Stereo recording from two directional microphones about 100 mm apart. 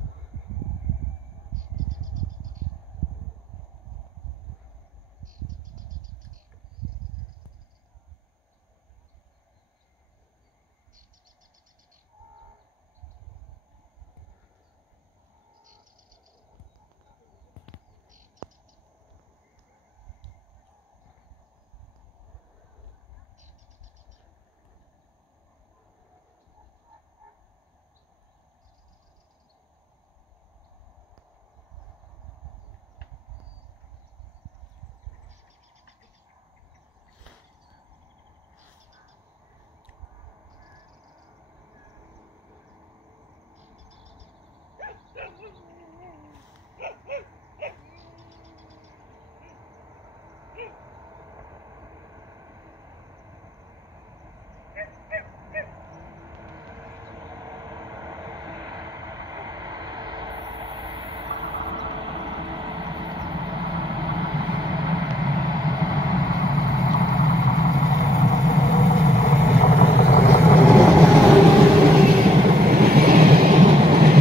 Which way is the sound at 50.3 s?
30° right (ahead or behind).